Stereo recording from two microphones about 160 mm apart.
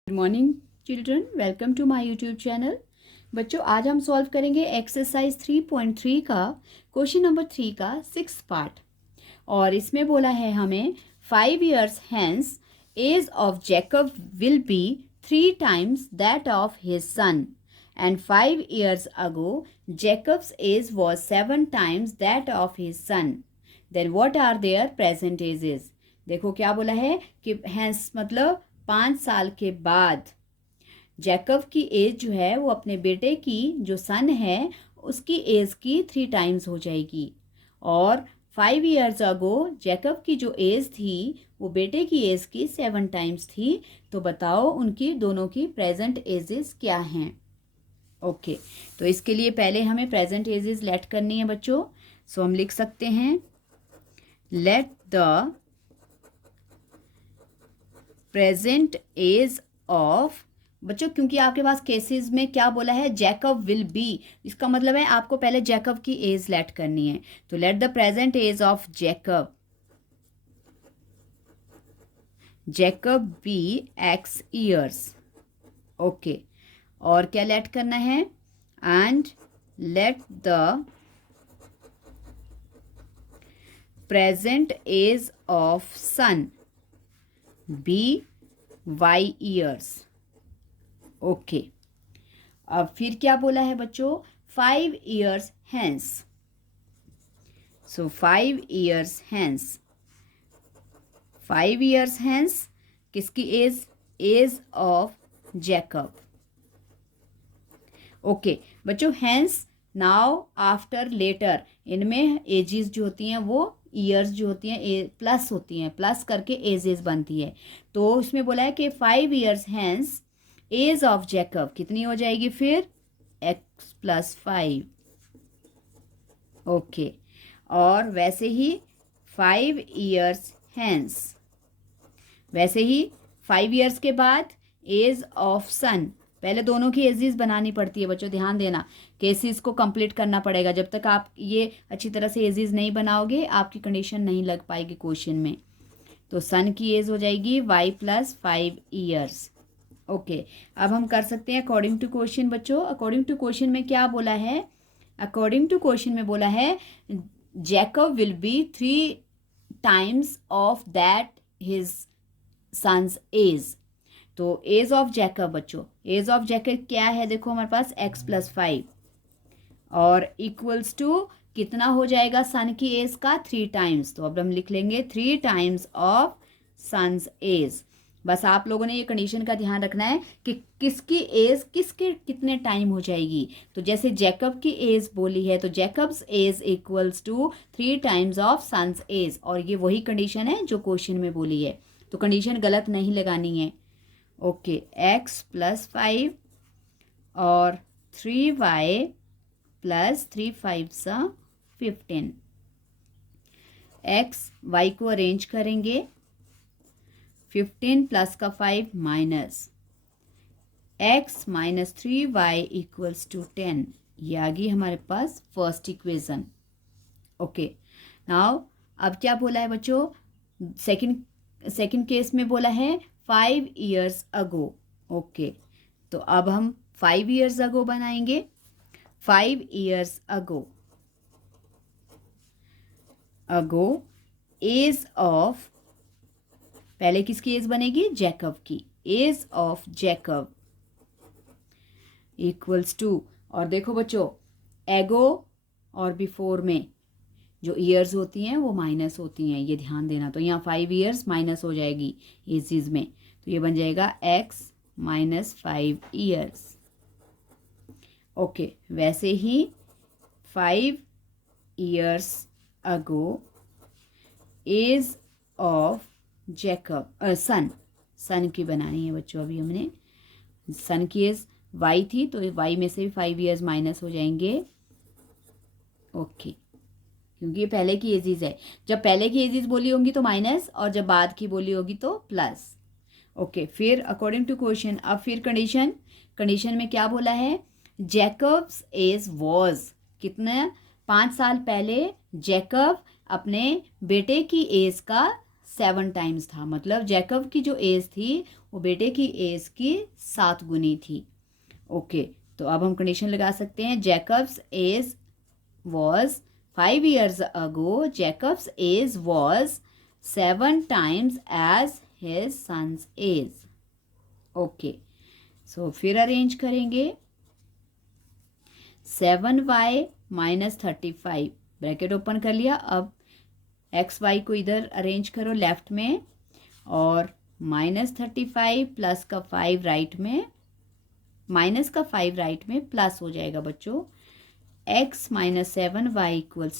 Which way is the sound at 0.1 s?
35° left (ahead or behind).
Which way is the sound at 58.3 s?
60° left (ahead or behind).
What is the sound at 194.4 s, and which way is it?
Speech, 50° left (ahead or behind).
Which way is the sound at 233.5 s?
50° left (ahead or behind).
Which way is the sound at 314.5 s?
35° left (ahead or behind).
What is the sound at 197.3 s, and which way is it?
Speech, 45° left (ahead or behind).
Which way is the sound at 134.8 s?
45° left (ahead or behind).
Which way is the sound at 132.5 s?
50° left (ahead or behind).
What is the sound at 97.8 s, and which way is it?
A woman's voice, 60° left (ahead or behind).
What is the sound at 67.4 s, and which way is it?
Speech, 50° left (ahead or behind).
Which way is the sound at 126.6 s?
45° left (ahead or behind).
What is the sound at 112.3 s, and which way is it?
A woman's voice, 40° left (ahead or behind).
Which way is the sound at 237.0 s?
45° left (ahead or behind).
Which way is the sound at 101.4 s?
55° left (ahead or behind).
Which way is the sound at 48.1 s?
35° left (ahead or behind).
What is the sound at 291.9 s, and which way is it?
Speech, 30° left (ahead or behind).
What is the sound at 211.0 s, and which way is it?
Speech, 45° left (ahead or behind).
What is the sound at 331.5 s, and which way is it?
Speech, 40° left (ahead or behind).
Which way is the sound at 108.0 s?
55° left (ahead or behind).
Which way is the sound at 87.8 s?
50° left (ahead or behind).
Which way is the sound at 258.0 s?
40° left (ahead or behind).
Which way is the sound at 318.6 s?
35° left (ahead or behind).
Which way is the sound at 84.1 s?
55° left (ahead or behind).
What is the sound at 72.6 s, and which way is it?
A woman's voice, 55° left (ahead or behind).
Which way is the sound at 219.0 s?
55° left (ahead or behind).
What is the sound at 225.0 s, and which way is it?
A woman's voice, 55° left (ahead or behind).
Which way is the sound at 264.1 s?
40° left (ahead or behind).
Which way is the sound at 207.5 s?
45° left (ahead or behind).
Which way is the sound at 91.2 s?
50° left (ahead or behind).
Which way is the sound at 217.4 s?
45° left (ahead or behind).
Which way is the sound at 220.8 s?
45° left (ahead or behind).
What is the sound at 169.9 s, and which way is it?
Speech, 45° left (ahead or behind).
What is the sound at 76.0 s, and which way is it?
A woman's voice, 55° left (ahead or behind).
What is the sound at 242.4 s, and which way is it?
A woman's voice, 45° left (ahead or behind).